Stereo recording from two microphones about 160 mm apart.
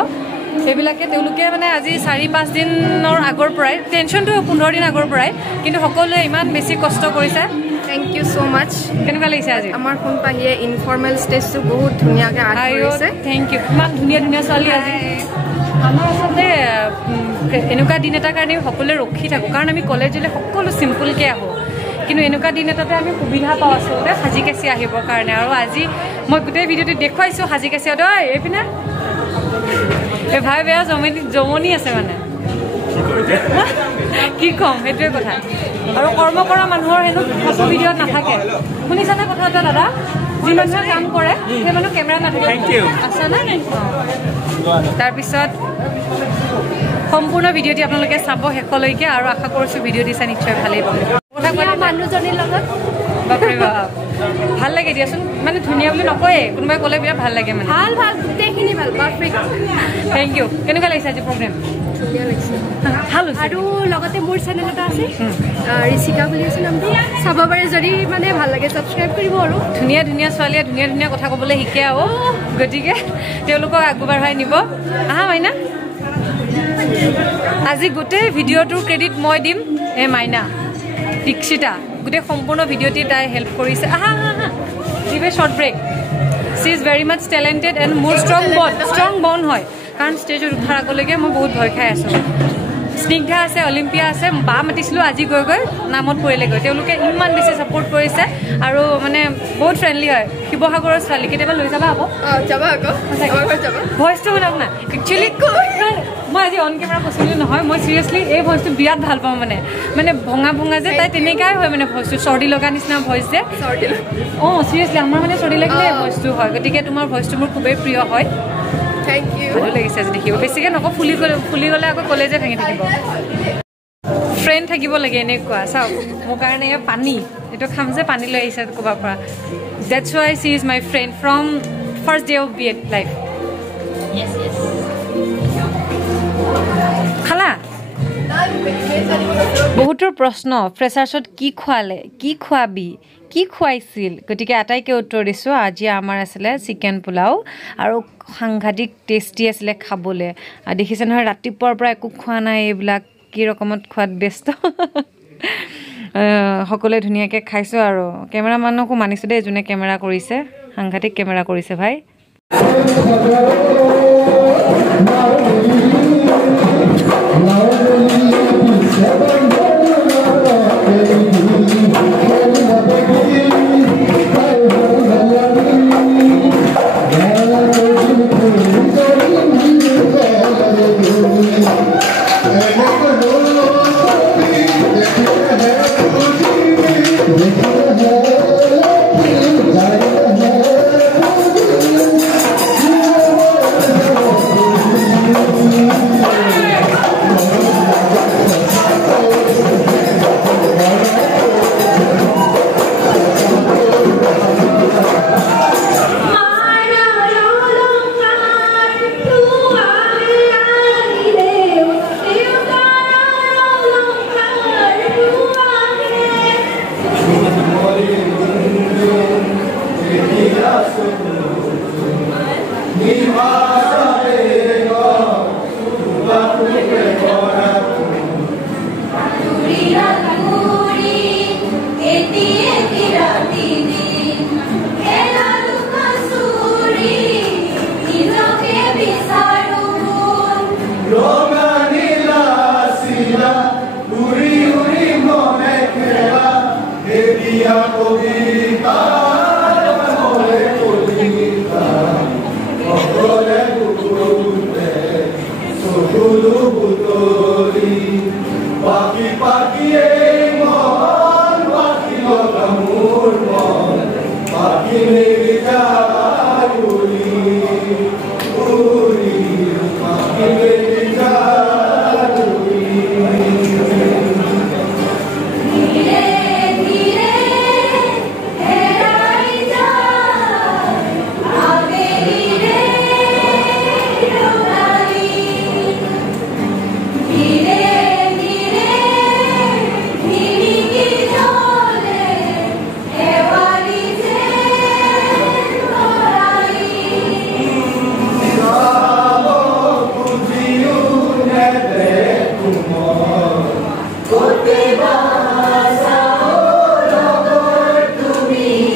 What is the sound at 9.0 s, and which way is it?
Speech, 5° left (ahead or behind).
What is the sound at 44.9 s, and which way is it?
A woman's voice, 5° right (ahead or behind).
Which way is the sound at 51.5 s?
15° right (ahead or behind).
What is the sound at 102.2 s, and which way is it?
Speech, 20° right (ahead or behind).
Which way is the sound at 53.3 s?
Centre (ahead or behind).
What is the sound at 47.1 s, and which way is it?
A woman's voice, 15° right (ahead or behind).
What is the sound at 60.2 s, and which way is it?
A woman's voice, centre (ahead or behind).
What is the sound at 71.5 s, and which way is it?
A woman's voice, centre (ahead or behind).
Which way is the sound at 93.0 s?
Centre (ahead or behind).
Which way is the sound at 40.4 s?
10° left (ahead or behind).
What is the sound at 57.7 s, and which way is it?
A woman's voice, 20° right (ahead or behind).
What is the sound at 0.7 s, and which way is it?
A woman's voice, 20° left (ahead or behind).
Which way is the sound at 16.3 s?
Centre (ahead or behind).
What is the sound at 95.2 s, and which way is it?
A woman's voice, centre (ahead or behind).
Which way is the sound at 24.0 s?
10° right (ahead or behind).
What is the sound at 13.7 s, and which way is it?
A woman's voice, 10° left (ahead or behind).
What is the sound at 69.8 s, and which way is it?
A woman's voice, centre (ahead or behind).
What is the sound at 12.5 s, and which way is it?
Speech, centre (ahead or behind).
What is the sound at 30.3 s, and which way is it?
A woman's voice, 5° left (ahead or behind).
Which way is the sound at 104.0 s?
10° left (ahead or behind).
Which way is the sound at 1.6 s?
5° left (ahead or behind).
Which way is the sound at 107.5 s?
Centre (ahead or behind).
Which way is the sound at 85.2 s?
Centre (ahead or behind).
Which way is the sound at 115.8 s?
5° left (ahead or behind).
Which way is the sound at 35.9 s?
15° left (ahead or behind).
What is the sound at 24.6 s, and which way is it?
A woman's voice, centre (ahead or behind).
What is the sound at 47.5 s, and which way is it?
A woman's voice, 5° right (ahead or behind).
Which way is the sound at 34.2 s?
5° left (ahead or behind).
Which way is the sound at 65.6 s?
15° right (ahead or behind).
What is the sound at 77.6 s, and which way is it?
A woman's voice, centre (ahead or behind).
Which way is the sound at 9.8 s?
15° right (ahead or behind).